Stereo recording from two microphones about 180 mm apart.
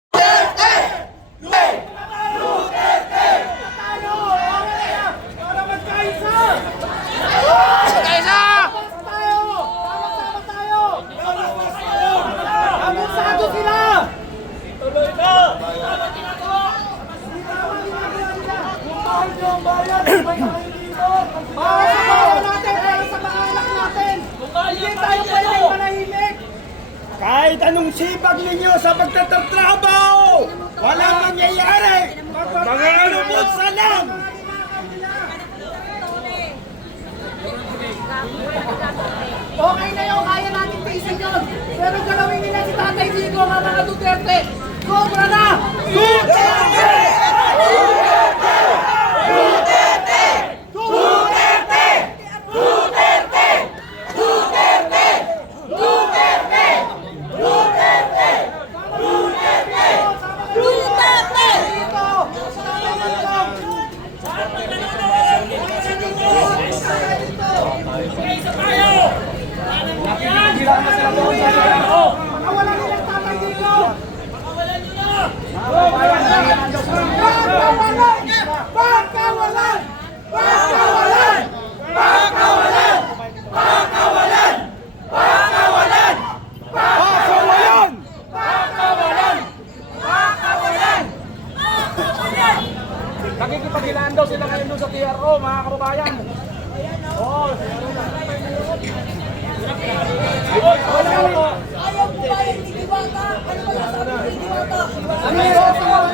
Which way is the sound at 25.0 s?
5° right (ahead or behind).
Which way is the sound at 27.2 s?
50° right (ahead or behind).